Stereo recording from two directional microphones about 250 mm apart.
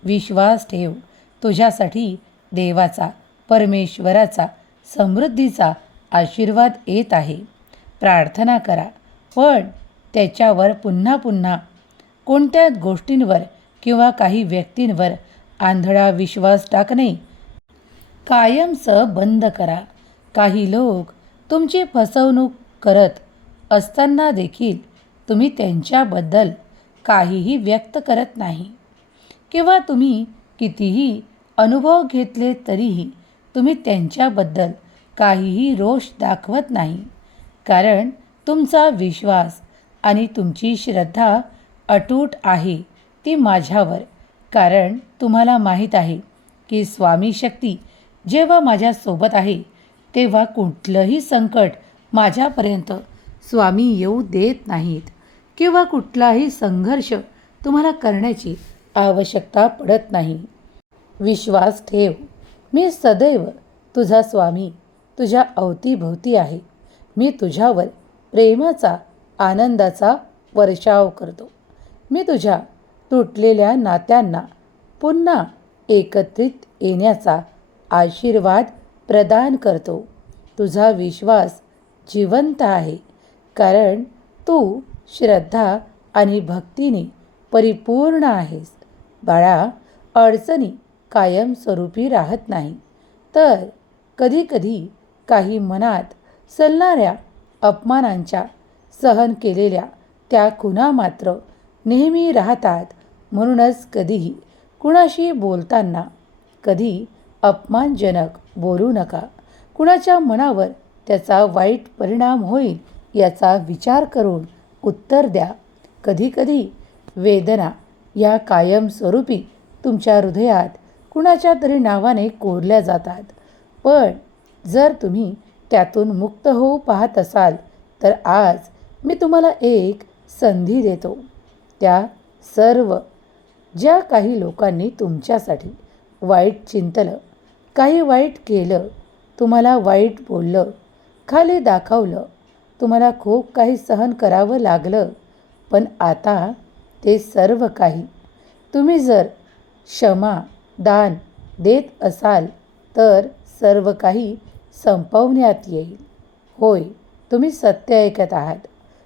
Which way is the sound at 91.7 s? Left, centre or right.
Centre.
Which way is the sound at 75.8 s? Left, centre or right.
Centre.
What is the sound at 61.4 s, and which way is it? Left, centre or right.
A woman's voice, centre.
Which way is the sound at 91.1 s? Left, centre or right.
Centre.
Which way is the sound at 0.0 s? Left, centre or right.
Left.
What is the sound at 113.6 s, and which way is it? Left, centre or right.
A woman's voice, centre.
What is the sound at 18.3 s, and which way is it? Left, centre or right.
A woman's voice, left.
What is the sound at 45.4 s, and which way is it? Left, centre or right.
A woman's voice, left.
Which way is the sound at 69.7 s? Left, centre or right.
Centre.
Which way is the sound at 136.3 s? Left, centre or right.
Centre.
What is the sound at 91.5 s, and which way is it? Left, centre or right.
A woman's voice, centre.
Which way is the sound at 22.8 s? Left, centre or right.
Left.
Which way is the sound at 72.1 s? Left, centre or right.
Centre.